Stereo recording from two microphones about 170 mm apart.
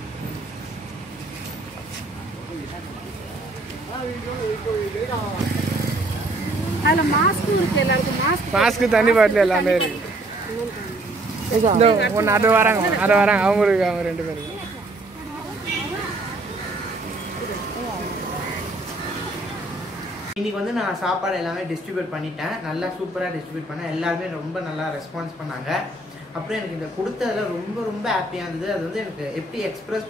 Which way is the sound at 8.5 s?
5° right (ahead or behind).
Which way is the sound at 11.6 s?
35° right (ahead or behind).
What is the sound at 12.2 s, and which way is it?
Speech, 15° right (ahead or behind).